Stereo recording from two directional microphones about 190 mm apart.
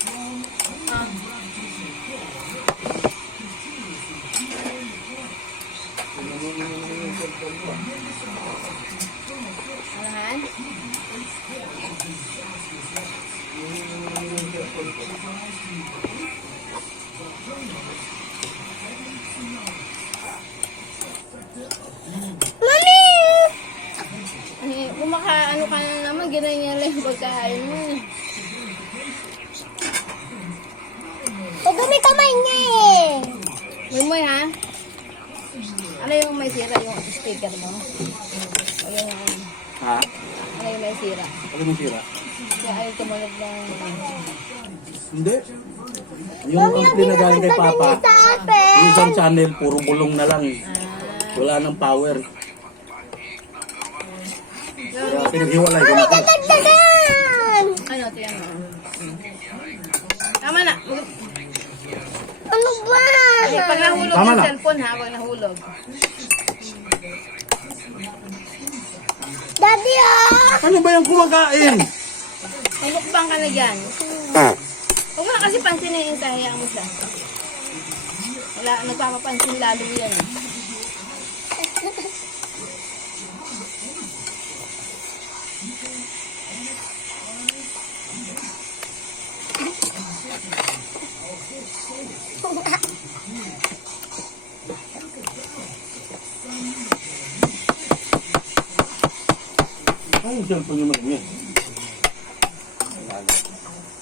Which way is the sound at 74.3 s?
20° left (ahead or behind).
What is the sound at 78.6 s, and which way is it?
Speech, 50° left (ahead or behind).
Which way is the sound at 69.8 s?
40° left (ahead or behind).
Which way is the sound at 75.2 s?
50° left (ahead or behind).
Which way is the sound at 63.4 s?
50° left (ahead or behind).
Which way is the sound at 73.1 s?
55° left (ahead or behind).